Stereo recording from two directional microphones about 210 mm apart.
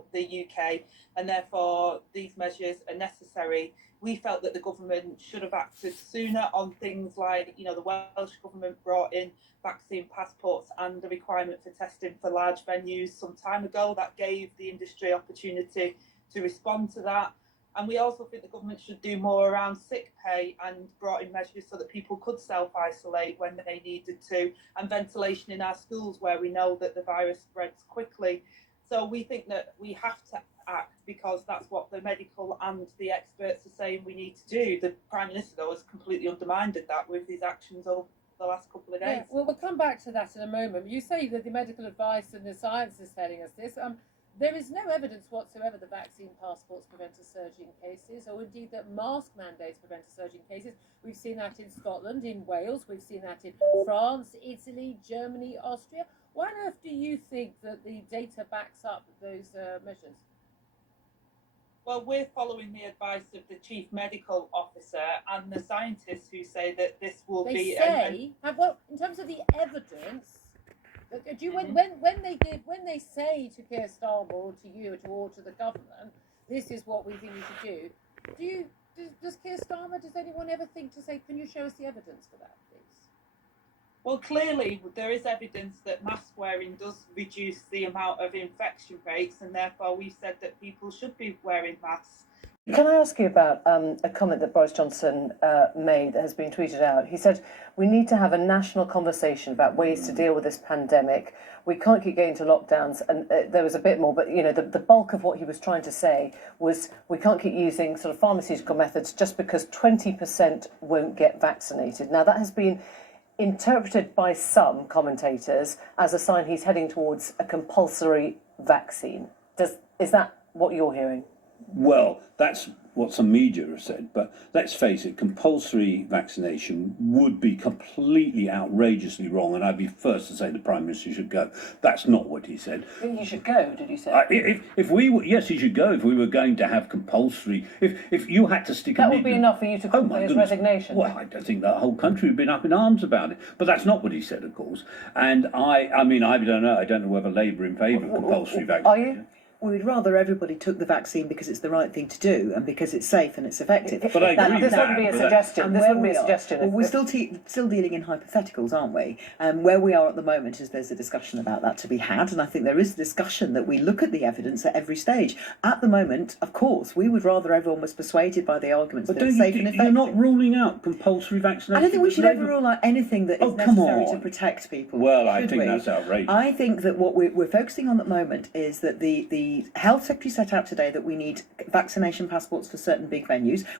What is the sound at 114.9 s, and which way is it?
A woman's voice, 20° left (ahead or behind).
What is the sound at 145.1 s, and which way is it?
A man's voice, 15° left (ahead or behind).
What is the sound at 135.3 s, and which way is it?
Speech, 15° left (ahead or behind).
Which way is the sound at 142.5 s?
15° left (ahead or behind).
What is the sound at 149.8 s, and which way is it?
A man's voice, 15° left (ahead or behind).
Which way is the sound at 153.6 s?
20° left (ahead or behind).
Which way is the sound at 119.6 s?
20° left (ahead or behind).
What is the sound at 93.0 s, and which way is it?
Speech, 20° left (ahead or behind).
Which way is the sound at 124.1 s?
20° left (ahead or behind).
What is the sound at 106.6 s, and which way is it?
Speech, 25° left (ahead or behind).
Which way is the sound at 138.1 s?
15° left (ahead or behind).